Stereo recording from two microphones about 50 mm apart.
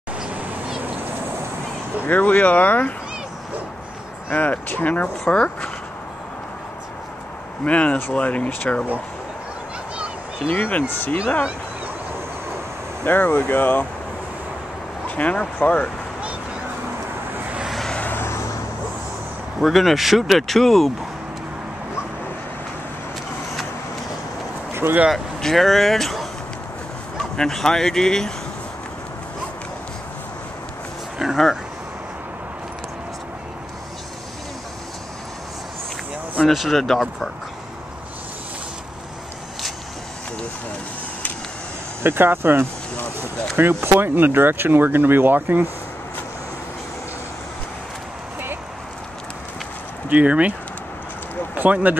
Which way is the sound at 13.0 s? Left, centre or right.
Left.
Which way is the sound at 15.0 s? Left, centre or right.
Left.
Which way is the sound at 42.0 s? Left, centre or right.
Right.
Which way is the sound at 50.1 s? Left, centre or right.
Right.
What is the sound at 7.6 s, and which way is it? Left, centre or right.
Speech, left.